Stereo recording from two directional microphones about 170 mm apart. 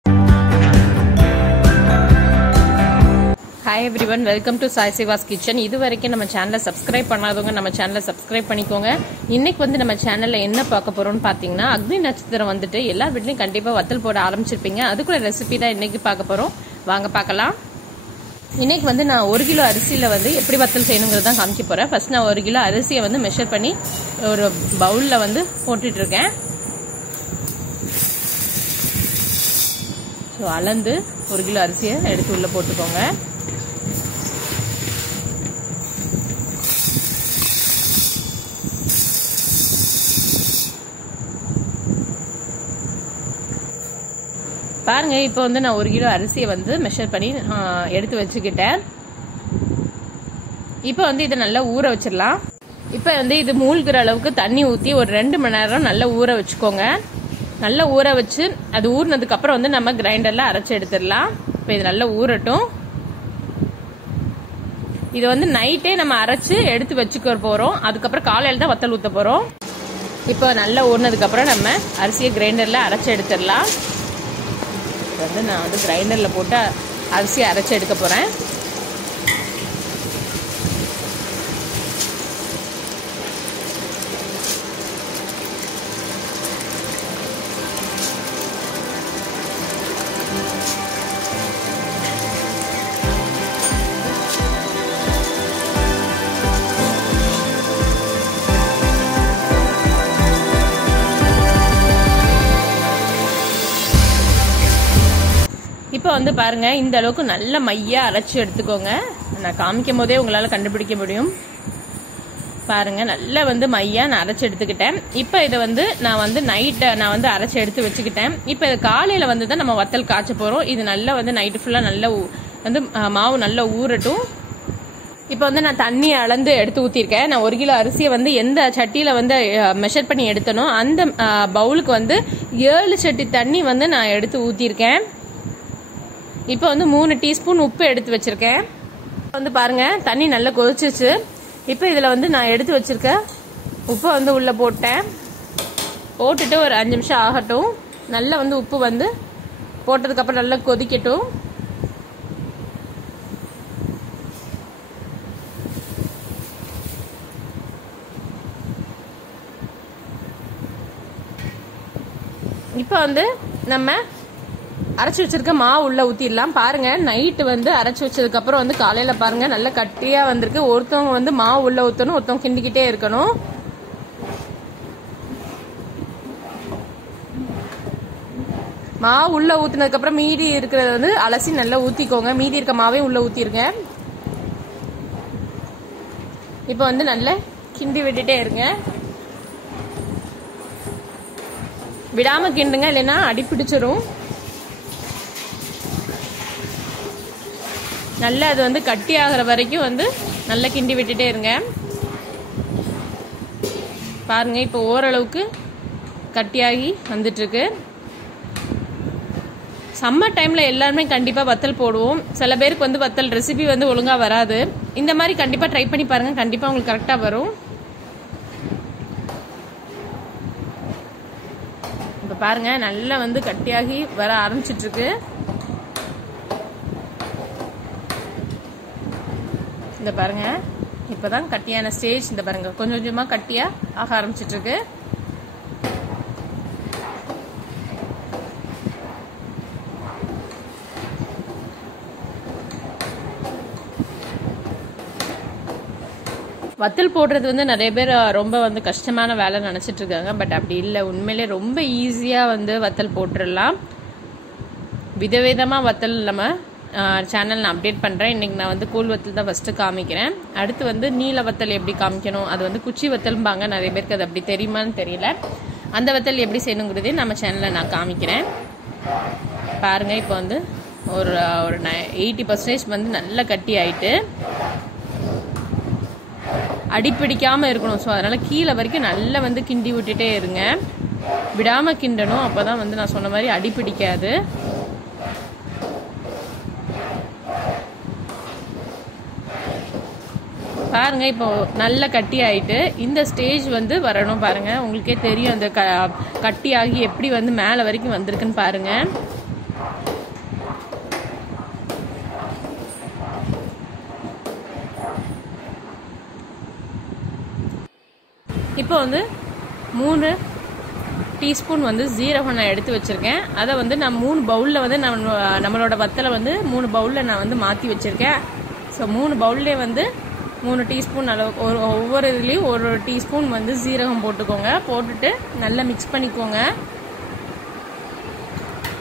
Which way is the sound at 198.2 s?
10° right (ahead or behind).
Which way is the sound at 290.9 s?
Centre (ahead or behind).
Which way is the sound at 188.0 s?
10° right (ahead or behind).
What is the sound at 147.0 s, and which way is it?
A woman's voice, 15° right (ahead or behind).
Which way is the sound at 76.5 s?
5° right (ahead or behind).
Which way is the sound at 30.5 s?
10° right (ahead or behind).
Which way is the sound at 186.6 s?
20° right (ahead or behind).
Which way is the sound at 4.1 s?
5° right (ahead or behind).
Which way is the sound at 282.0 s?
Centre (ahead or behind).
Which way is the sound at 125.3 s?
15° right (ahead or behind).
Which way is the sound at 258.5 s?
10° right (ahead or behind).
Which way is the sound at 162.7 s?
10° right (ahead or behind).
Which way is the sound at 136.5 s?
5° left (ahead or behind).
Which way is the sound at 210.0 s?
5° left (ahead or behind).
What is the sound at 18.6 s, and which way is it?
Speech, 20° right (ahead or behind).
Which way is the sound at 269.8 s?
5° right (ahead or behind).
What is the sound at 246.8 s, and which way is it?
A woman's voice, 10° right (ahead or behind).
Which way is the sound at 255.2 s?
5° right (ahead or behind).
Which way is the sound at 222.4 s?
10° right (ahead or behind).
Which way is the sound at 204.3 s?
5° left (ahead or behind).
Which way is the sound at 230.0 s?
15° right (ahead or behind).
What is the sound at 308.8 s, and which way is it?
Speech, 10° right (ahead or behind).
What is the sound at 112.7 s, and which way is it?
A woman's voice, 10° right (ahead or behind).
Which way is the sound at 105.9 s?
10° right (ahead or behind).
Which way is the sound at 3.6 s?
15° right (ahead or behind).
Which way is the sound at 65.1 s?
10° right (ahead or behind).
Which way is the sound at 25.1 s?
5° right (ahead or behind).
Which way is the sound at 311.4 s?
Centre (ahead or behind).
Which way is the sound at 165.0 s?
15° right (ahead or behind).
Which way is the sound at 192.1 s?
5° right (ahead or behind).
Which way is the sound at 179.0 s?
15° right (ahead or behind).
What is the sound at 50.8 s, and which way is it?
Speech, 5° right (ahead or behind).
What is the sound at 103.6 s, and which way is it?
Music, centre (ahead or behind).